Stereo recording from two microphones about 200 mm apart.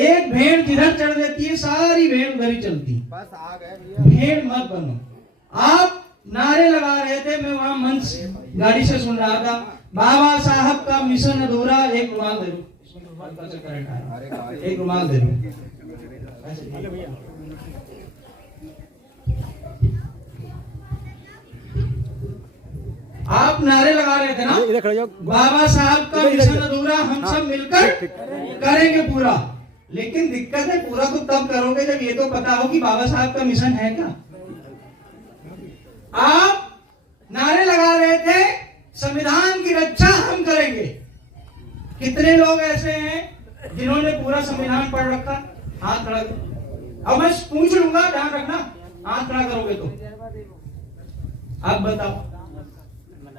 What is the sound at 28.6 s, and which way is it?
Speech, 50° left (ahead or behind).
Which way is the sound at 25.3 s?
50° left (ahead or behind).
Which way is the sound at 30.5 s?
50° left (ahead or behind).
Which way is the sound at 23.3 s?
50° left (ahead or behind).